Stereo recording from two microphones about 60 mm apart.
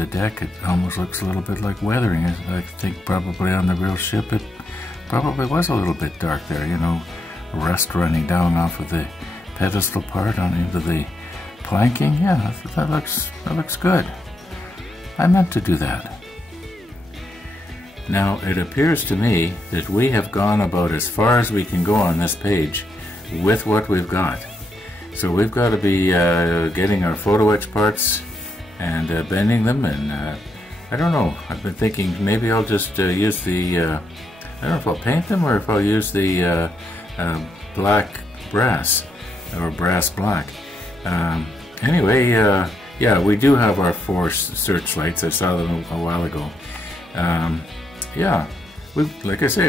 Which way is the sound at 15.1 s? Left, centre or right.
Left.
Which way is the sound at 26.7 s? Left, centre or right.
Left.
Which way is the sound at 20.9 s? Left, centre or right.
Left.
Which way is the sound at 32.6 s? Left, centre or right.
Left.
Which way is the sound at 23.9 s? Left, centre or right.
Left.